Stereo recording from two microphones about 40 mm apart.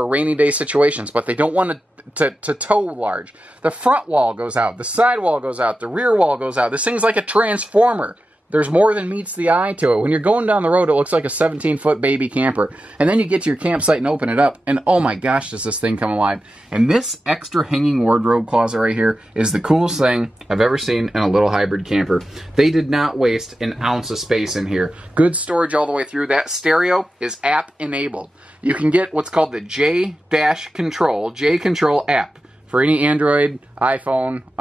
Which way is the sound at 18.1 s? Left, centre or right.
Right.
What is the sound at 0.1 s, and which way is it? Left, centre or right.
Speech, right.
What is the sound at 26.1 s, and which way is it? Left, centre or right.
Speech, right.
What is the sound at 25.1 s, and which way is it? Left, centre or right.
Speech, right.